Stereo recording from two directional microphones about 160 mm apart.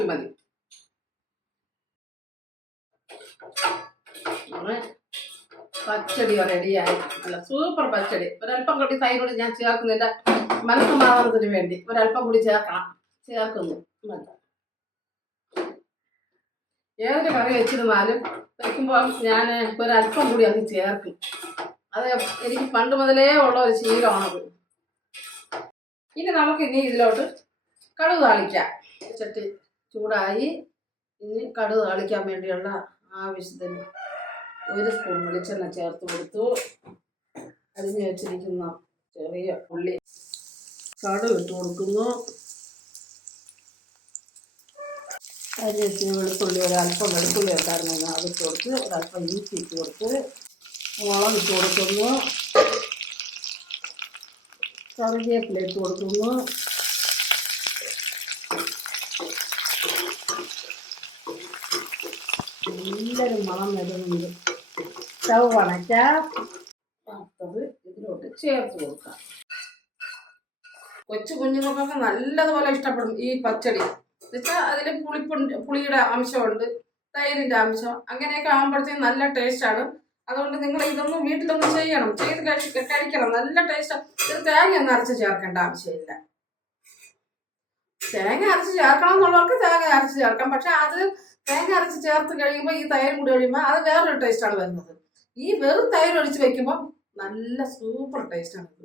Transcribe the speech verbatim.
മതി. പച്ചടി റെഡിയായി. നല്ല സൂപ്പർ പച്ചടി. ഒരല്പം കൂടി തൈരോട് ഞാൻ ചേർക്കുന്നില്ല, മനസ്സമാധാനത്തിന് വേണ്ടി ഒരല്പം കൂടി ചേർക്കണം. ചേർക്കുന്നു മതി. ഏതൊരു കറി വെച്ചിരുന്നാലും വയ്ക്കുമ്പോൾ ഞാൻ ഒരല്പം കൂടി അങ്ങ് ചേർക്കും. അത് എനിക്ക് പണ്ട് മുതലേ ഉള്ള ഒരു ശീലമാണത്. ഇനി നമുക്ക് ഇനി ഇതിലോട്ട് കടുക് താളിക്കാം. ചട്ടി ചൂടായി. ഇനി കടുക് താളിക്കാൻ വേണ്ടിയുള്ള ആവശ്യത്തിന് ഒരു സ്പൂൺ വെളിച്ചെണ്ണ ചേർത്ത് കൊടുത്തു. അരിഞ്ഞ് വെച്ചിരിക്കുന്ന ചെറിയ ഉള്ളി കടുക് ഇട്ട് കൊടുക്കുന്നു. അരിഞ്ഞ് വെച്ചിന് വെളുത്തുള്ളി ഒരല്പം വെളുത്തുള്ളി ഉണ്ടായിരുന്നു, അതിട്ട് കൊടുത്ത് ഒരല്പം ഇഞ്ചി ഇട്ട് കൊടുത്ത് മുളക് ഇട്ട് കൊടുക്കുന്നു. കറിവേപ്പില ഇട്ട് കൊടുക്കുന്നു. നല്ലൊരു മണം വരുന്നുണ്ട്. സ്റ്റൗ അണയ്ക്കാം. അടുത്തത് ഇതിലോട്ട് ചേർത്ത് കൊടുക്കാം. കൊച്ചു കുഞ്ഞുങ്ങൾക്കൊക്കെ നല്ലതുപോലെ ഇഷ്ടപ്പെടും ഈ പച്ചടി. എന്നുവെച്ചാൽ അതിൽ പുളിപ്പുണ്ട്, പുളിയുടെ അംശമുണ്ട്, തൈരിൻ്റെ അംശം, അങ്ങനെയൊക്കെ ആകുമ്പോഴത്തേക്കും നല്ല ടേസ്റ്റാണ്. അതുകൊണ്ട് നിങ്ങൾ ഇതൊന്നും വീട്ടിലൊന്നും ചെയ്യണം, ചെയ്ത് കഴി കഴിക്കണം നല്ല ടേസ്റ്റാണ്. ഇത് തേങ്ങ ഒന്നും അരച്ച് ചേർക്കേണ്ട ആവശ്യമില്ല. തേങ്ങ അരച്ച് ചേർക്കണം എന്നുള്ളവർക്ക് തേങ്ങ അരച്ച് ചേർക്കാം. പക്ഷെ അത് തേങ്ങ അരച്ച് ചേർത്ത് കഴിയുമ്പോൾ ഈ തൈര് കൂടി കഴിയുമ്പോൾ അത് വേറൊരു ടേസ്റ്റാണ് വരുന്നത്. ഈ വെറും തൈര് ഒഴിച്ച് വെക്കുമ്പോൾ നല്ല സൂപ്പർ ടേസ്റ്റാണ്.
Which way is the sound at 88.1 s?
5° left (ahead or behind).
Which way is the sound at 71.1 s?
Centre (ahead or behind).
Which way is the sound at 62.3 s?
25° left (ahead or behind).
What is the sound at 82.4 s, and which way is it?
A woman's voice, 5° left (ahead or behind).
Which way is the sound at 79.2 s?
5° left (ahead or behind).